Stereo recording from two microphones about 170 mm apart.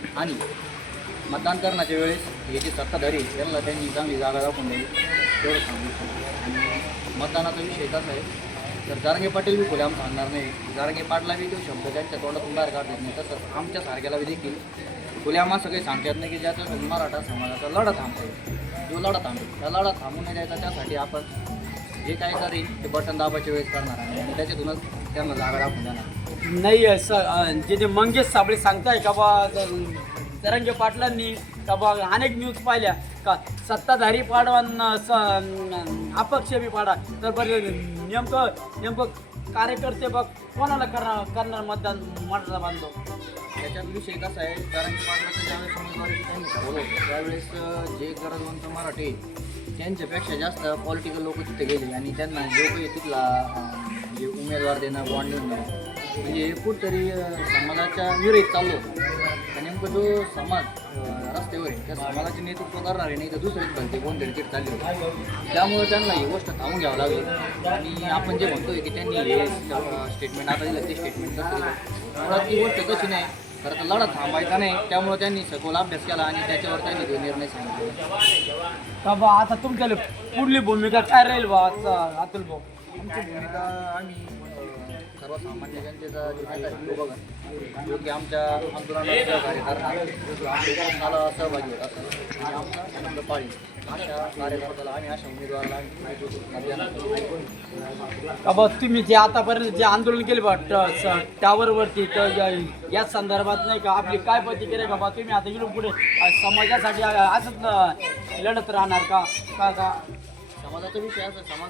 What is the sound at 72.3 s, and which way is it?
A man's voice, 35° right (ahead or behind).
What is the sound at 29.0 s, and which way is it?
Speech, 5° right (ahead or behind).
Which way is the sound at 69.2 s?
Centre (ahead or behind).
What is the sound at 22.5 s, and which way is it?
Speech, 5° right (ahead or behind).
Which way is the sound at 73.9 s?
5° right (ahead or behind).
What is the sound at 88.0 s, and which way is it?
Speech, centre (ahead or behind).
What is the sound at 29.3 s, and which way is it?
Speech, 15° right (ahead or behind).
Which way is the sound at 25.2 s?
Centre (ahead or behind).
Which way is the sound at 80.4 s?
Centre (ahead or behind).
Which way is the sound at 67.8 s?
Centre (ahead or behind).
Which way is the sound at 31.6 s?
Centre (ahead or behind).